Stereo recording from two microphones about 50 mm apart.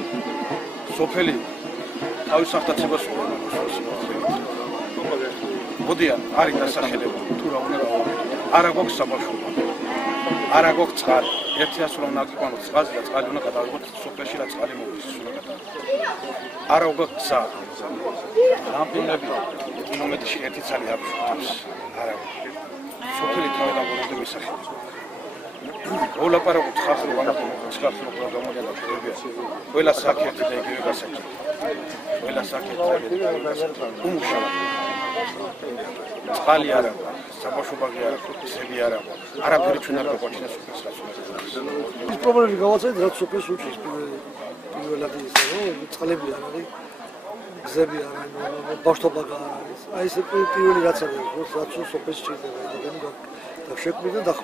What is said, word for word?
სოფელი თავის სახელმწიფოს მოდიან არის დასახელება თუ რა უნდა გავაკეთო არა გვაქვს საბავშვო არა გვაქვს წყალი ერთი ასრა უნდა აკვანოთ წყალზე და წყალი უნდა გადავიღოთ სოფელში რა წყალი მოვიდეს უნდა გადავიღოთ არა გვაქვს გზა ლამპინები კილომეტრში ერთი ცალი აქვს არა სოფელი თავდაპირველად მისახელება ოლაპარაკოთ ხალხო ვანახო ხალხო პროგრამული და შეგვიძლია ყველა საკითხი და იგივე გასაგებია ყველა საკითხი უმუშავა წყალი არ აქვს საბავშვო ბაღი არ აქვს გზები არ აქვს არაფერი ჩვენ არ გვაგვაჩნია სოფელს რაც უნდა ის პრობლემები გავაცადეთ რაც სოფელს უჩის პირველად ის რომ წყლები არ არის გზები არ არის ბავშვო ბაღი არ არის აი ეს პირველი რაც არის რაც სოფელს შეიძლება და შეკვირდა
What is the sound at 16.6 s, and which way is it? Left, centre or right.
Speech, centre.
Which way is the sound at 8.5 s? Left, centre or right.
Centre.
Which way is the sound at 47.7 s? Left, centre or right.
Centre.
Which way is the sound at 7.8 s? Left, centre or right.
Left.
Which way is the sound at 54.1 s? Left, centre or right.
Centre.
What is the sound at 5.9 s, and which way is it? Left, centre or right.
A man's voice, centre.